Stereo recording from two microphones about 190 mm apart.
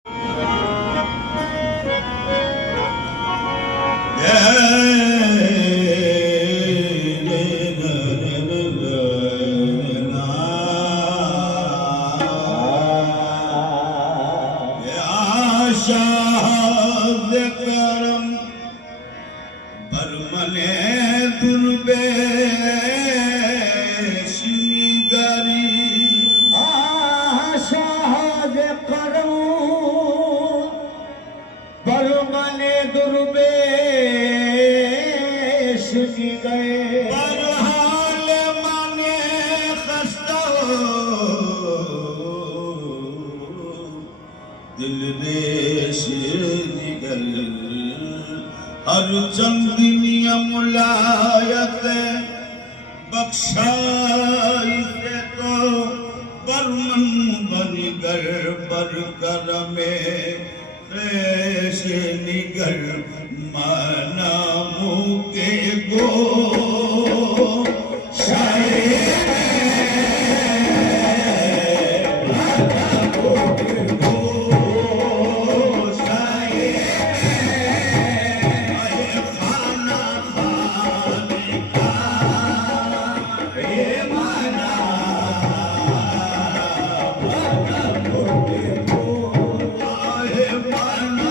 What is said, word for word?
करम बरमने दुर्बेशिनी गरी आशाद करम बरमने दुर्बेशिनी गए बरहाल माने खस्ता दिल देश निगल हर चंदनिया मुलायत बख्शाई से तो बरमन बनिगर बर करमे देश निगर माना मुके गो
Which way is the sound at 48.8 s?
25° left (ahead or behind).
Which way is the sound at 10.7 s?
35° left (ahead or behind).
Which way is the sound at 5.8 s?
35° left (ahead or behind).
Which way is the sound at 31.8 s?
60° left (ahead or behind).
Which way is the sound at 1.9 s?
35° left (ahead or behind).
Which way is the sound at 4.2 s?
35° left (ahead or behind).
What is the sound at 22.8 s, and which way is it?
Music, 60° left (ahead or behind).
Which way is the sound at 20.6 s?
65° left (ahead or behind).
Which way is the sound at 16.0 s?
35° left (ahead or behind).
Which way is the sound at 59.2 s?
60° left (ahead or behind).